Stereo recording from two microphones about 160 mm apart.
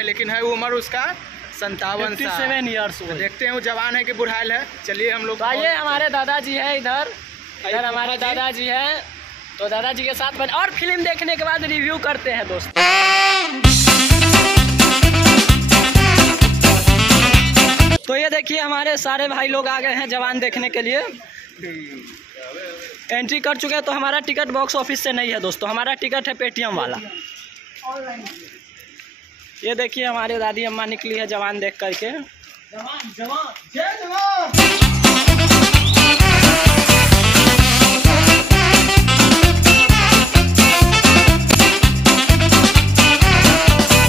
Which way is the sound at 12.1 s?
10° left (ahead or behind).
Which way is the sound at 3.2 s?
20° left (ahead or behind).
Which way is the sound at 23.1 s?
15° left (ahead or behind).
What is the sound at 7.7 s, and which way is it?
Speech, 30° left (ahead or behind).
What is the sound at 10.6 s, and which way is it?
A man's voice, 15° left (ahead or behind).